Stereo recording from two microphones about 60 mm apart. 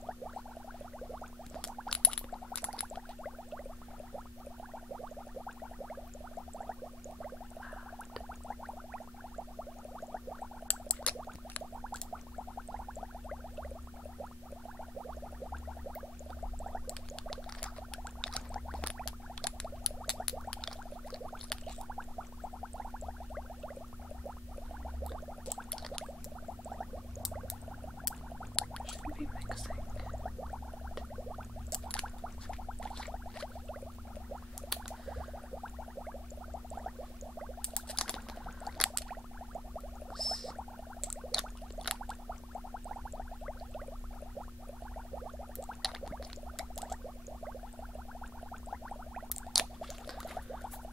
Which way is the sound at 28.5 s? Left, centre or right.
Centre.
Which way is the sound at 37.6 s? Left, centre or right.
Centre.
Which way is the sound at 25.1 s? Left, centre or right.
Centre.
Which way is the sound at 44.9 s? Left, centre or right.
Centre.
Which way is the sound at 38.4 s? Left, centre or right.
Centre.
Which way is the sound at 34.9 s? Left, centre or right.
Centre.